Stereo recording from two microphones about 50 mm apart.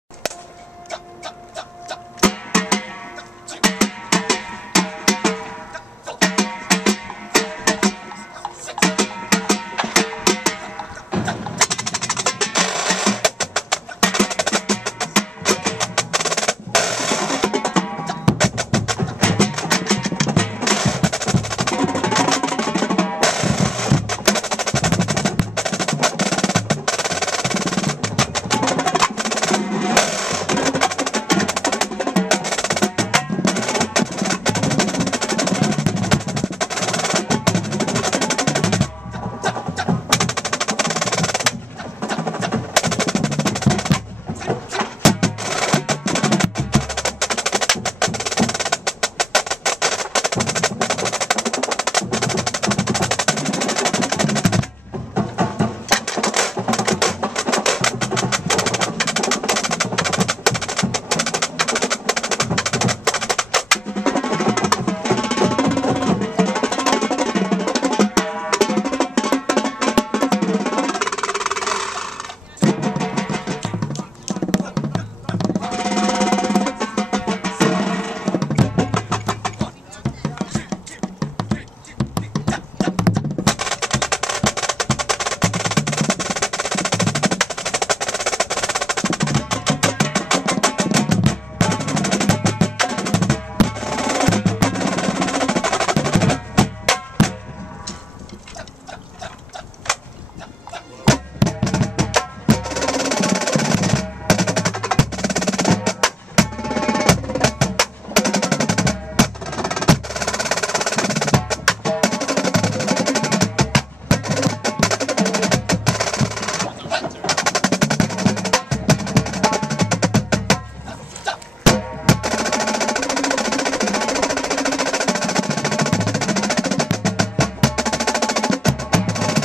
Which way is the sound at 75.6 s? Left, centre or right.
Centre.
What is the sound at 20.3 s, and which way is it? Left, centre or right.
Music, left.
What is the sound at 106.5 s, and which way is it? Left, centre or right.
Percussion, centre.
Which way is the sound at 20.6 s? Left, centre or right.
Centre.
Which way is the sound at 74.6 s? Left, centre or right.
Centre.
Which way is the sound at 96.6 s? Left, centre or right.
Centre.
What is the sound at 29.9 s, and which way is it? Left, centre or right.
Music, centre.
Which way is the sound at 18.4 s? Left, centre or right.
Centre.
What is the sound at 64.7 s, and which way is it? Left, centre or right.
Music, centre.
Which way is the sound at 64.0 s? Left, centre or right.
Centre.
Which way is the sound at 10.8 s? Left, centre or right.
Centre.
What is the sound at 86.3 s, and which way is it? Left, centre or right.
Percussion, centre.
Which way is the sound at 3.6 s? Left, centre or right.
Centre.